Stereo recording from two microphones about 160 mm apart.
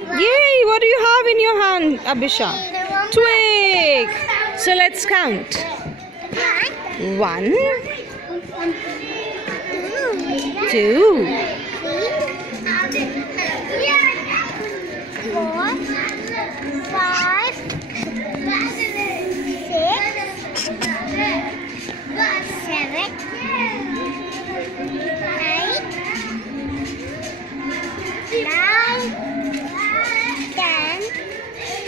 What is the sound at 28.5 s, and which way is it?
Children playing, 15° left (ahead or behind).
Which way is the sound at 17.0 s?
20° left (ahead or behind).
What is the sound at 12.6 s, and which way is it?
Children playing, 65° left (ahead or behind).